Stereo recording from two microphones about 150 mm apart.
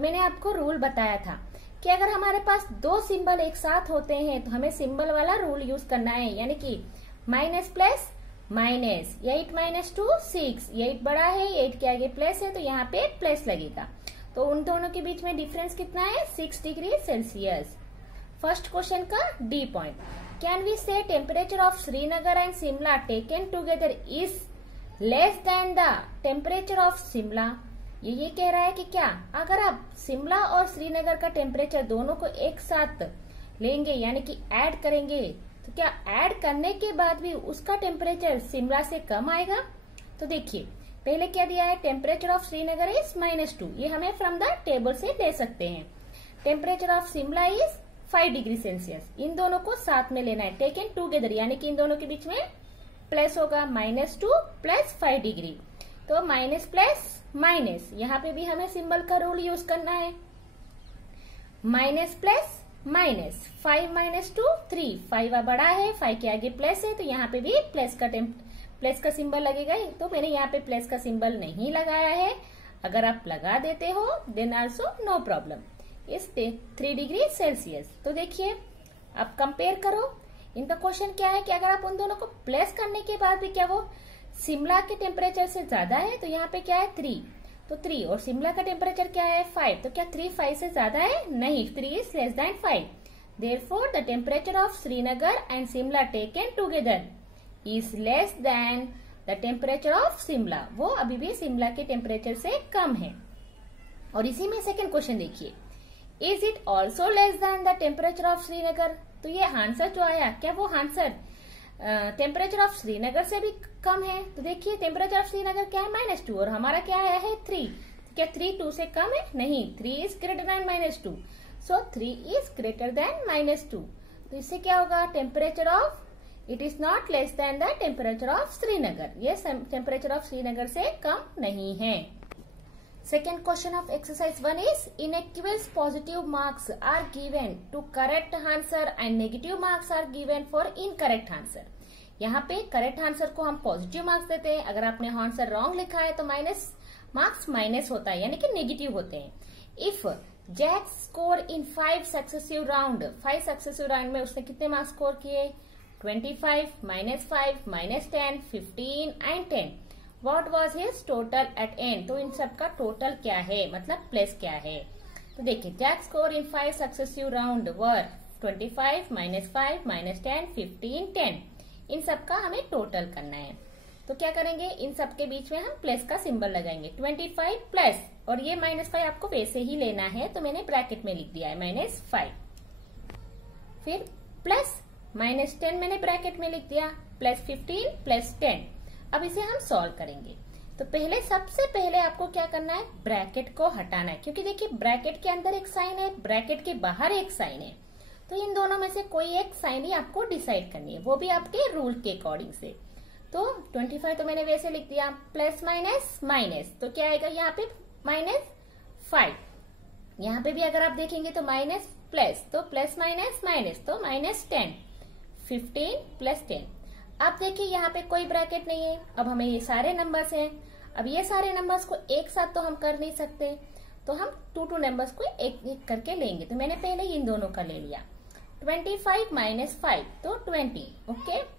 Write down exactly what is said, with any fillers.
मैंने आपको रूल बताया था कि अगर हमारे पास दो सिंबल एक साथ होते हैं तो हमें सिंबल वाला रूल यूज करना है, यानी कि minus plus minus, eight minus two six, eight बड़ा है, एट के आगे प्लस है तो यहाँ पे प्लस लगेगा। तो उन दोनों के बीच में डिफरेंस कितना है, six degree Celsius. First question का डी पॉइंट, कैन वी से temperature of Srinagar and Shimla taken together is less than the temperature of Shimla. ये ये कह रहा है कि क्या अगर आप शिमला और श्रीनगर का टेम्परेचर दोनों को एक साथ लेंगे यानी कि ऐड करेंगे तो क्या ऐड करने के बाद भी उसका टेम्परेचर शिमला से कम आएगा। तो देखिए पहले क्या दिया है, temperature of Srinagar is minus two, ये हमें फ्रॉम द टेबल से ले सकते हैं। Temperature of Shimla is five degree Celsius, इन दोनों को साथ में लेना है, टेकन टुगेदर यानी कि इन दोनों के बीच में प्लस होगा, minus two plus five degree, तो माइनस प्लस माइनस, यहाँ पे भी हमें सिंबल का रूल यूज करना है, minus plus minus, five minus two three, five बड़ा है, फाइव के आगे प्लस है तो यहाँ पे भी प्लस का टेम्प प्लस का सिंबल लगेगा, तो मैंने यहाँ पे प्लस का सिंबल नहीं लगाया है। अगर आप लगा देते हो देन आल्सो नो प्रॉब्लम। इस थ्री डिग्री सेल्सियस। तो देखिए आप कंपेयर करो, इनका क्वेश्चन क्या है कि अगर आप उन दोनों को प्लस करने के बाद भी क्या वो शिमला के टेम्परेचर से ज्यादा है, तो यहाँ पे क्या है थ्री, तो थ्री और शिमला का टेम्परेचर क्या है फाइव, तो क्या थ्री फाइव से ज्यादा है, नहीं, three is less than five. Therefore the temperature of Srinagar and Shimla taken together is less than the temperature of Shimla, वो अभी भी शिमला के टेम्परेचर से कम है। और इसी में सेकंड क्वेश्चन देखिए, is it also less than the temperature of Srinagar. तो ये आंसर जो आया क्या वो आंसर टेम्परेचर ऑफ श्रीनगर से भी कम है। तो देखिए टेम्परेचर ऑफ श्रीनगर क्या है माइनस टू और हमारा क्या आया है थ्री, क्या थ्री टू से कम है, नहीं, three is greater than minus two, so three is greater than minus two. तो इससे क्या होगा, temperature of it is not less than the temperature of Srinagar, ये टेम्परेचर ऑफ श्रीनगर से कम नहीं है। Second question of exercise one is inequals positive marks are given to correct answer and negative marks are given for incorrect answer। यहाँ पे correct answer को हम positive marks देते हैं, अगर आपने आंसर रॉन्ग लिखा है तो माइनस मार्क्स माइनस होता है यानी कि नेगेटिव होते हैं। If Jack score in five successive round, five successive round में उसने कितने मार्क्स स्कोर किए, twenty five, minus five, minus ten, fifteen and ten. What was his total at end? तो इन सब का टोटल क्या है, मतलब प्लस क्या है। तो देखिए Jack score in five successive round were twenty five, minus five, minus ten, fifteen, ten, इन सब का हमें टोटल करना है। तो क्या करेंगे, इन सब के बीच में हम प्लस का सिंबल लगाएंगे, ट्वेंटी फाइव प्लस, और ये माइनस फाइव आपको वैसे ही लेना है तो मैंने ब्रैकेट में लिख दिया है माइनस फाइव, फिर प्लस माइनस टेन मैंने ब्रैकेट में लिख दिया, प्लस फिफ्टीन प्लस टेन। अब इसे हम सॉल्व करेंगे। तो पहले सबसे पहले आपको क्या करना है, ब्रैकेट को हटाना है, क्योंकि देखिए ब्रैकेट के अंदर एक साइन है, ब्रैकेट के बाहर एक साइन है, तो इन दोनों में से कोई एक साइन ही आपको डिसाइड करनी है, वो भी आपके रूल के अकॉर्डिंग से। तो ट्वेंटी फाइव तो मैंने वैसे लिख दिया, प्लस माइनस माइनस, तो क्या आएगा यहाँ पे माइनस फाइव, यहाँ पे भी अगर आप देखेंगे तो माइनस प्लस, तो प्लस माइनस माइनस, तो minus ten, fifteen plus ten. अब देखिए यहाँ पे कोई ब्रैकेट नहीं है, अब हमें ये सारे नंबर्स हैं, अब ये सारे नंबर्स को एक साथ तो हम कर नहीं सकते, तो हम टू टू नंबर्स को एक एक करके लेंगे। तो मैंने पहले इन दोनों का ले लिया, ट्वेंटी फाइव माइनस फाइव तो ट्वेंटी, ओके,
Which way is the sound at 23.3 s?
30° right (ahead or behind).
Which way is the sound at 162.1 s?
30° right (ahead or behind).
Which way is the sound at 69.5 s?
35° right (ahead or behind).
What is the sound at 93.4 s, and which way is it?
A woman's voice, 35° right (ahead or behind).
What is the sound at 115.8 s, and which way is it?
A woman's voice, 30° right (ahead or behind).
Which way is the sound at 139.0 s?
30° right (ahead or behind).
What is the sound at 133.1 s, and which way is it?
A woman's voice, 25° right (ahead or behind).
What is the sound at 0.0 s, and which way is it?
A woman's voice, 30° right (ahead or behind).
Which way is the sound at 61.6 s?
30° right (ahead or behind).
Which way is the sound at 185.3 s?
30° right (ahead or behind).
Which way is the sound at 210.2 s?
30° right (ahead or behind).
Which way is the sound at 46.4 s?
30° right (ahead or behind).